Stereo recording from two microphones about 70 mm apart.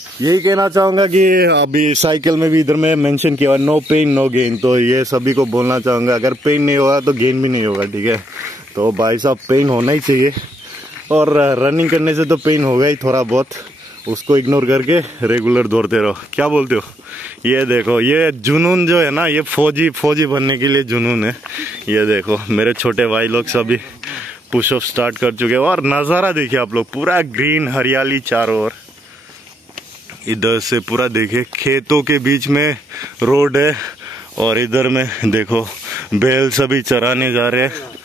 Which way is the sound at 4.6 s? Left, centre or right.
Right.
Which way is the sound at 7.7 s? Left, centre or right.
Right.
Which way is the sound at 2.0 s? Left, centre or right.
Right.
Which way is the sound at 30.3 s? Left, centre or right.
Right.